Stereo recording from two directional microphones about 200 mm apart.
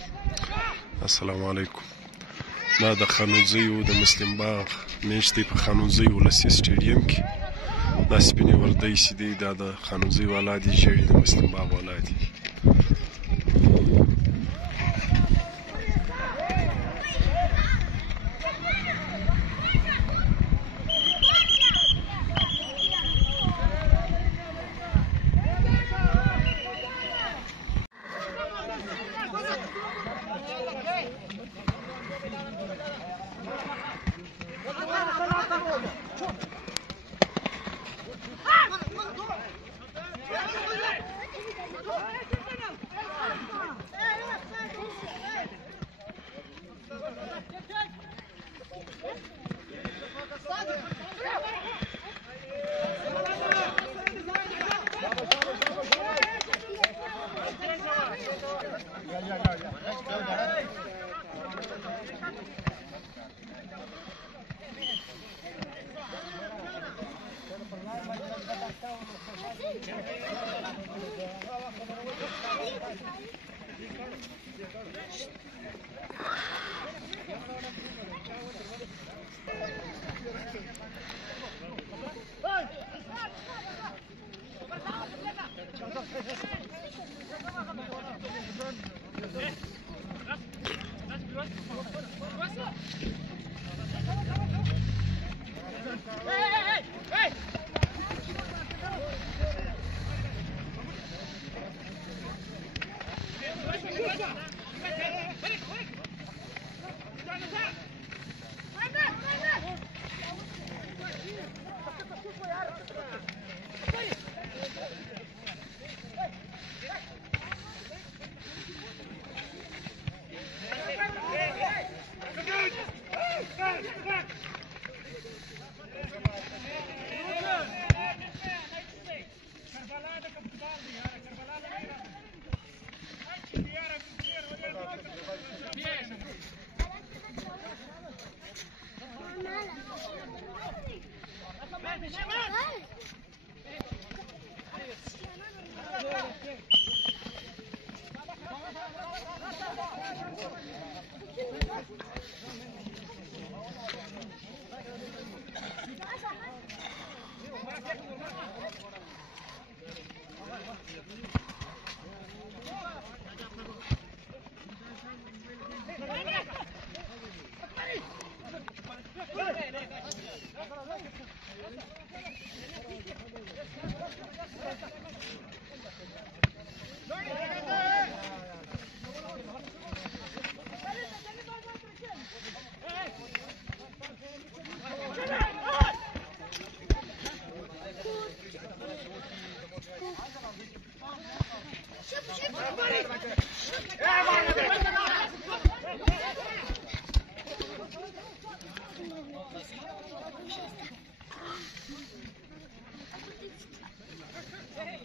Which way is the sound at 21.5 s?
30° right (ahead or behind).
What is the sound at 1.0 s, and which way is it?
Speech, 5° right (ahead or behind).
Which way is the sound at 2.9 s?
5° right (ahead or behind).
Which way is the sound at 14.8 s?
35° left (ahead or behind).